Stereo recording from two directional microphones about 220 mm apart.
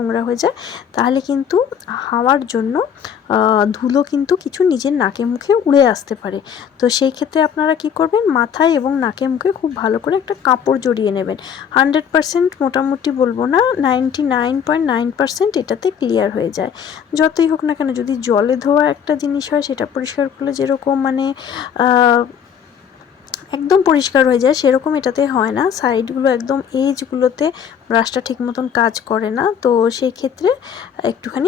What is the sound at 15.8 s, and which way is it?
A woman's voice, 20° left (ahead or behind).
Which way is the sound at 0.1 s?
20° left (ahead or behind).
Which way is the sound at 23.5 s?
15° left (ahead or behind).